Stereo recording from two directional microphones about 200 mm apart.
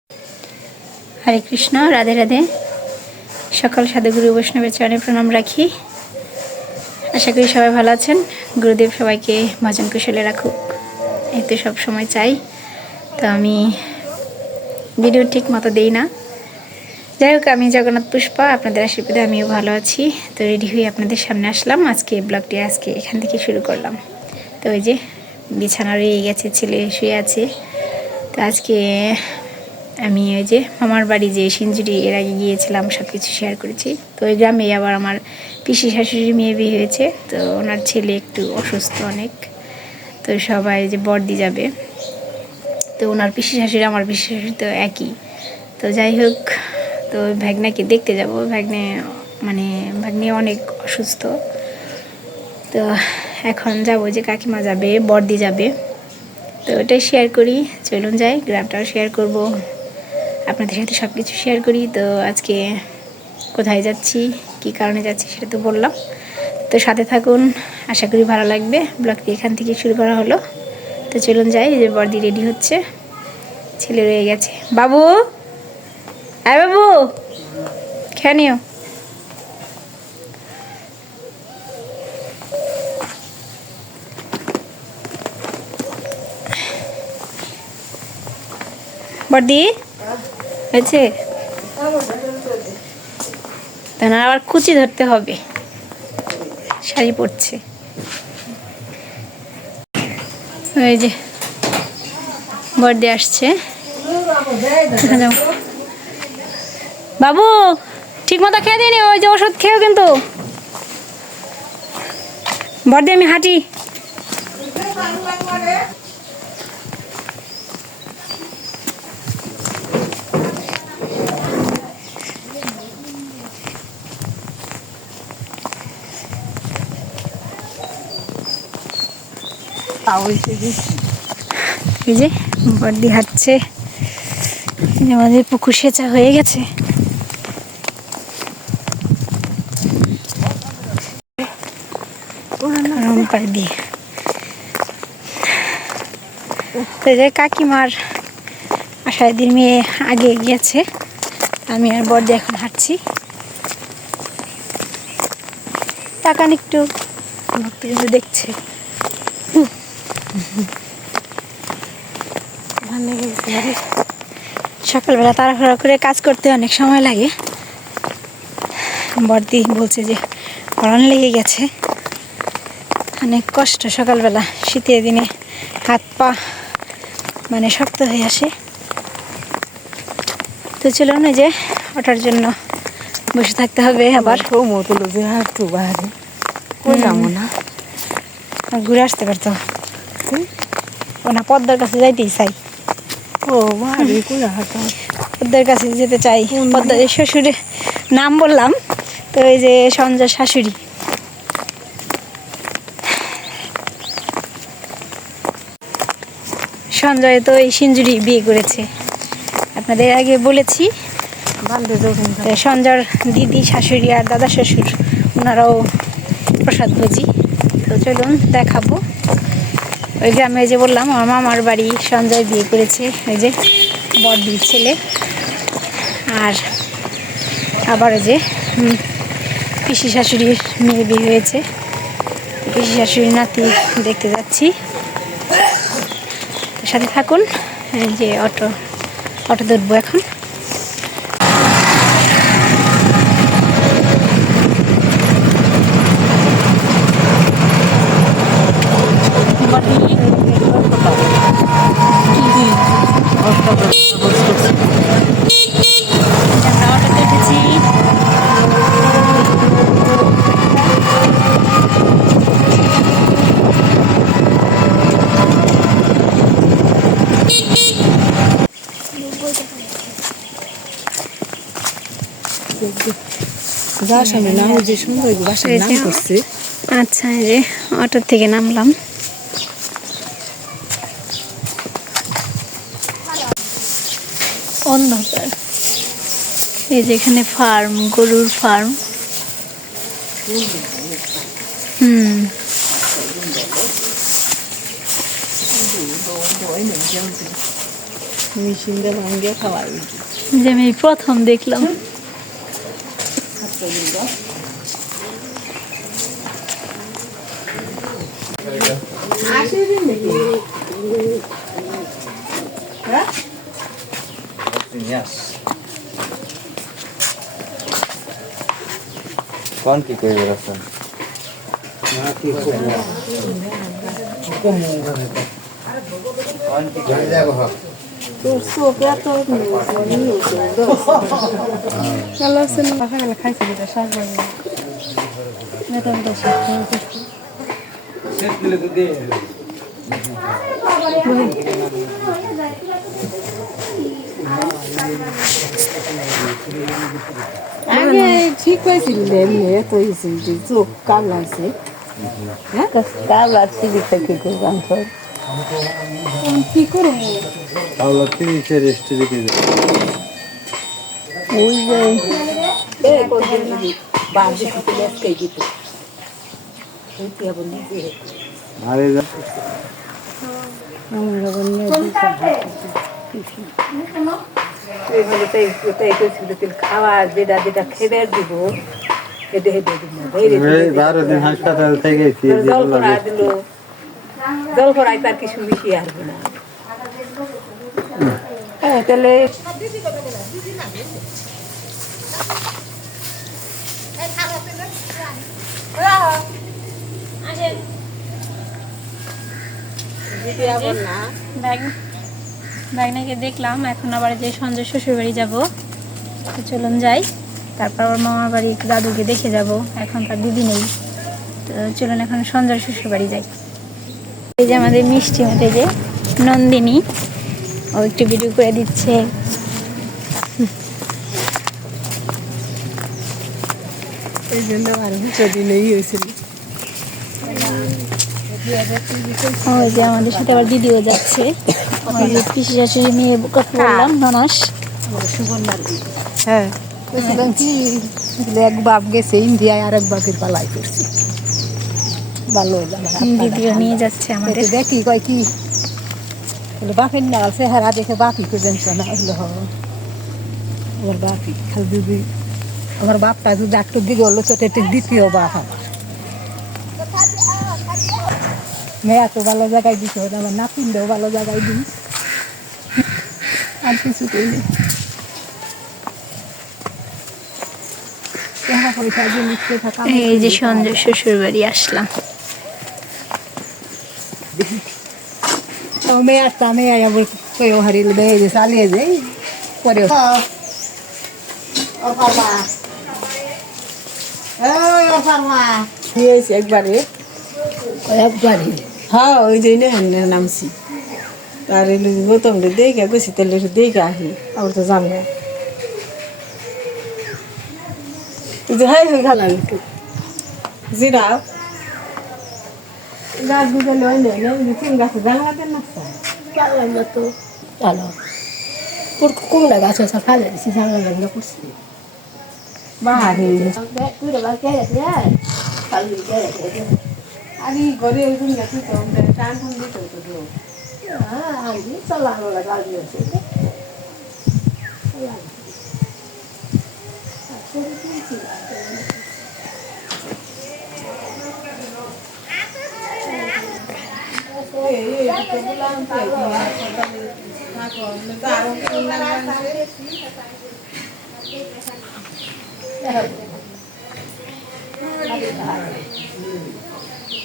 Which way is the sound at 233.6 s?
35° right (ahead or behind).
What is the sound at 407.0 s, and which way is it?
Speech, 5° left (ahead or behind).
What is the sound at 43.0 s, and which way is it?
Speech, centre (ahead or behind).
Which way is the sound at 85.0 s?
Centre (ahead or behind).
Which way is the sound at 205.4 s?
10° right (ahead or behind).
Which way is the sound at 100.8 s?
Centre (ahead or behind).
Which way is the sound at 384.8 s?
10° right (ahead or behind).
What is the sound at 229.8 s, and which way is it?
Speech, centre (ahead or behind).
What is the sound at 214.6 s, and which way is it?
Speech, centre (ahead or behind).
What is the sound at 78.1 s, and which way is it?
Speech, 5° right (ahead or behind).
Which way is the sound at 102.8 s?
5° right (ahead or behind).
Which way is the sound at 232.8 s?
Centre (ahead or behind).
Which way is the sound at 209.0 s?
15° right (ahead or behind).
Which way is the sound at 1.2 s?
5° right (ahead or behind).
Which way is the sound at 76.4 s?
5° right (ahead or behind).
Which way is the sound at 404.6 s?
5° left (ahead or behind).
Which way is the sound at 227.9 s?
5° right (ahead or behind).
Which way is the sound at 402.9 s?
Centre (ahead or behind).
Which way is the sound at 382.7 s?
10° right (ahead or behind).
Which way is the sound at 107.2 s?
5° right (ahead or behind).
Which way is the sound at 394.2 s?
Centre (ahead or behind).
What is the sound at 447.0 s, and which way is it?
Speech, 25° right (ahead or behind).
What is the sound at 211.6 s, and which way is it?
Speech, 20° right (ahead or behind).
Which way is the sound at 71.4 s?
5° right (ahead or behind).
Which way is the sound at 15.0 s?
5° right (ahead or behind).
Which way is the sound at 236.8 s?
Centre (ahead or behind).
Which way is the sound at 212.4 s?
5° right (ahead or behind).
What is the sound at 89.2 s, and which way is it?
Speech, centre (ahead or behind).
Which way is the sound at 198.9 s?
5° right (ahead or behind).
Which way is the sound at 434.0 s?
25° left (ahead or behind).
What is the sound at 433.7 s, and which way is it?
Speech, centre (ahead or behind).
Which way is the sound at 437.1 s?
20° right (ahead or behind).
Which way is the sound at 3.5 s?
5° right (ahead or behind).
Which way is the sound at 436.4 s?
Centre (ahead or behind).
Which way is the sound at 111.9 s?
5° right (ahead or behind).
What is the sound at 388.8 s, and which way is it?
Speech, 35° right (ahead or behind).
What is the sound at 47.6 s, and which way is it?
Speech, centre (ahead or behind).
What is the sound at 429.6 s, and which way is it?
Speech, 15° left (ahead or behind).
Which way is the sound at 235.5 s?
30° right (ahead or behind).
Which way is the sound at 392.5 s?
10° right (ahead or behind).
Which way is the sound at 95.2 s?
Centre (ahead or behind).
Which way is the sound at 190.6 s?
5° right (ahead or behind).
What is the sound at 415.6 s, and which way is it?
Speech, 5° right (ahead or behind).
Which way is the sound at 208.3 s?
Centre (ahead or behind).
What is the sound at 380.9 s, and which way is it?
Speech, 35° right (ahead or behind).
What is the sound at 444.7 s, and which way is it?
Speech, 20° right (ahead or behind).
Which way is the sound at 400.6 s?
5° right (ahead or behind).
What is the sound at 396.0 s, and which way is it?
A woman's voice, 5° right (ahead or behind).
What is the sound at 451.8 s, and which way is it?
Speech, 40° right (ahead or behind).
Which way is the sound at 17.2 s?
5° right (ahead or behind).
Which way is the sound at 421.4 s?
Centre (ahead or behind).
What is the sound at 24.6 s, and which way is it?
A woman's voice, 5° right (ahead or behind).